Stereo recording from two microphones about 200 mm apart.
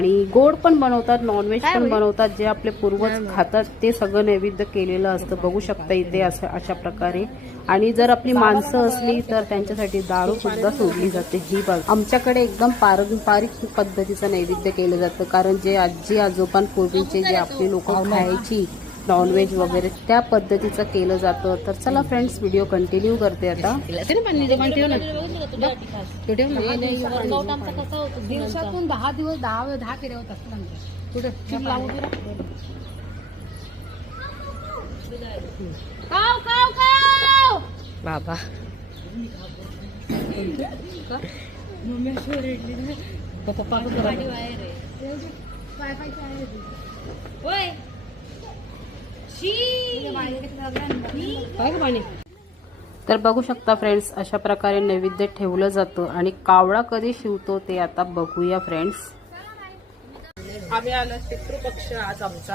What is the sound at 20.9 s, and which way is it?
Speech, 15° left (ahead or behind).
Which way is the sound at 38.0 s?
Centre (ahead or behind).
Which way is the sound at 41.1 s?
50° left (ahead or behind).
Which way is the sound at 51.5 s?
45° left (ahead or behind).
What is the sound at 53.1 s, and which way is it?
A woman's voice, 5° left (ahead or behind).